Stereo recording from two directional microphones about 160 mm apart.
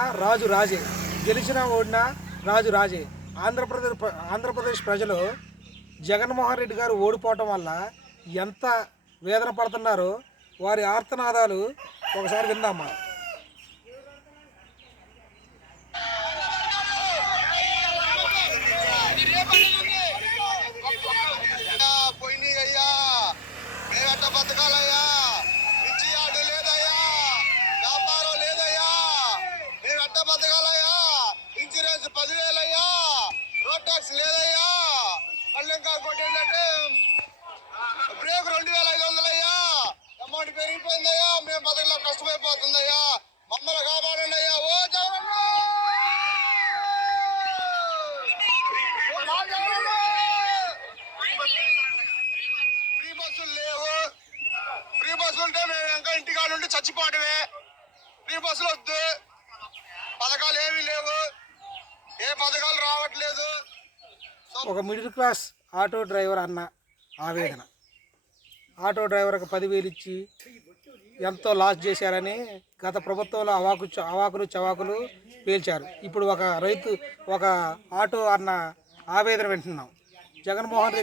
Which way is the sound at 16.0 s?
25° left (ahead or behind).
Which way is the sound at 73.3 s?
30° left (ahead or behind).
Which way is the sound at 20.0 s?
20° left (ahead or behind).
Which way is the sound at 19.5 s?
20° left (ahead or behind).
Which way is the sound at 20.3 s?
25° left (ahead or behind).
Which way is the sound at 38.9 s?
50° left (ahead or behind).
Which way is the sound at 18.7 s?
25° left (ahead or behind).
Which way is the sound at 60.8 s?
5° left (ahead or behind).